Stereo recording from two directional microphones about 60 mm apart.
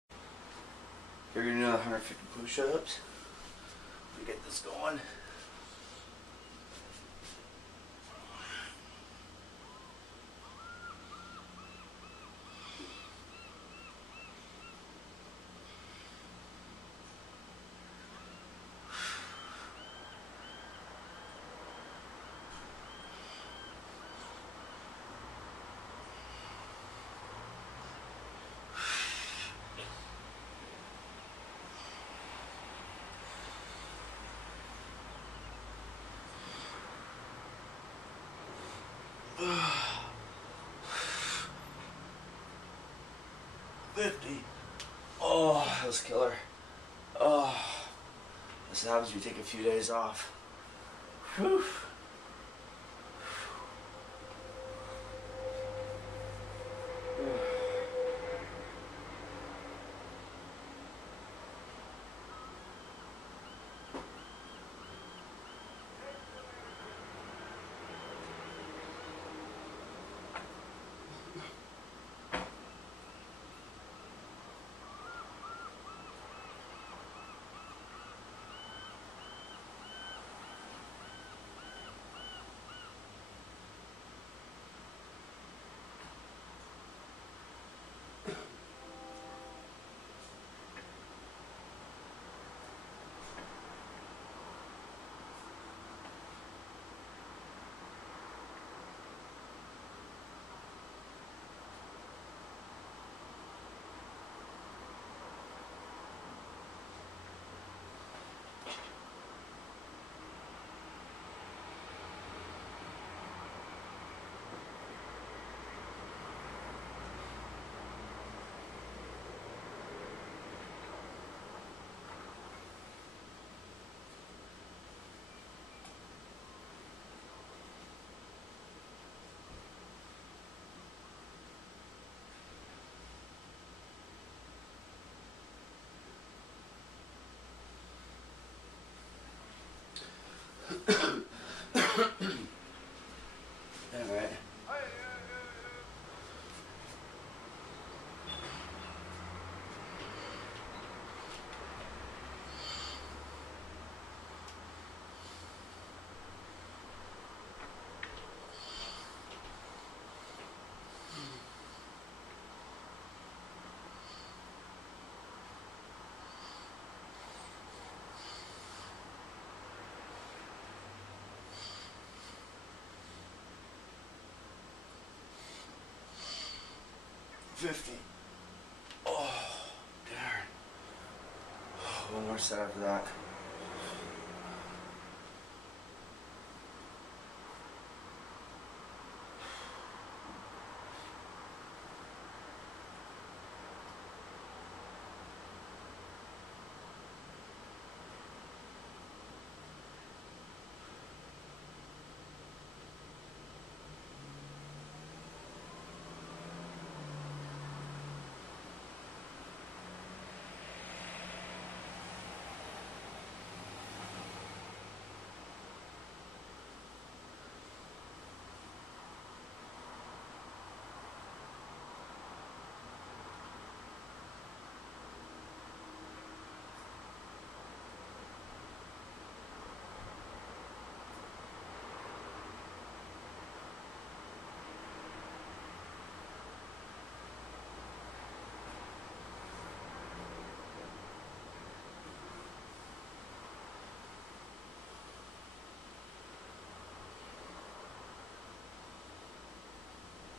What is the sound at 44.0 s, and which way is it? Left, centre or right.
Speech, centre.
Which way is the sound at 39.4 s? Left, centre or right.
Centre.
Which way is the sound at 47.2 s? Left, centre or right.
Centre.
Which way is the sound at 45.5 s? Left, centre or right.
Centre.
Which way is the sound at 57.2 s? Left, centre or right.
Centre.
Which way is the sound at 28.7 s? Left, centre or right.
Centre.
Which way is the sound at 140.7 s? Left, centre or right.
Centre.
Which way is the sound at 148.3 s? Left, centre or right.
Left.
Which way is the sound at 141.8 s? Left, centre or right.
Centre.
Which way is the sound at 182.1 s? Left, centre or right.
Centre.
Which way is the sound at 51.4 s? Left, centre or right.
Right.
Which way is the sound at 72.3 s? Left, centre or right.
Left.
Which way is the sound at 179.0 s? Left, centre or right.
Centre.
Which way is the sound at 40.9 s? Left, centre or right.
Centre.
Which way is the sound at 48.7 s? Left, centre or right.
Centre.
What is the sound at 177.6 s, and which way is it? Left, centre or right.
Speech, centre.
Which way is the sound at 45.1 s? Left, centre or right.
Centre.